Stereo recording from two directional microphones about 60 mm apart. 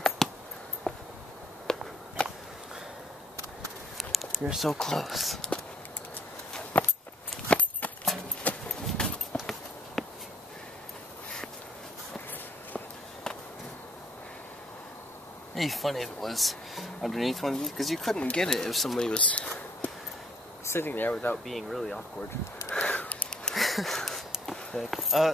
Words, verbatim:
You're so close. It'd be funny if it was underneath one of these, because you couldn't get it if somebody was sitting there without being really awkward. Like, uh,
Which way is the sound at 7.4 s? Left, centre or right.
Left.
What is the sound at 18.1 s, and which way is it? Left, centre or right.
Speech, left.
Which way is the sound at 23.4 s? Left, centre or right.
Centre.